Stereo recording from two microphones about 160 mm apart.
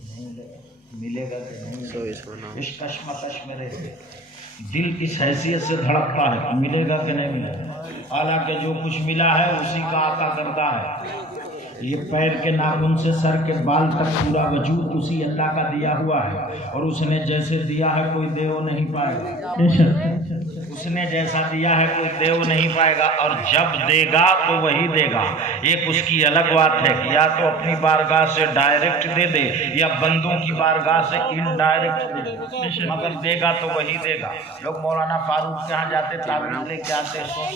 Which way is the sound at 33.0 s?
30° left (ahead or behind).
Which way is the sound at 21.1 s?
45° left (ahead or behind).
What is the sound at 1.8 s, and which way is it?
Speech, 15° right (ahead or behind).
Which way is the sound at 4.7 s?
45° left (ahead or behind).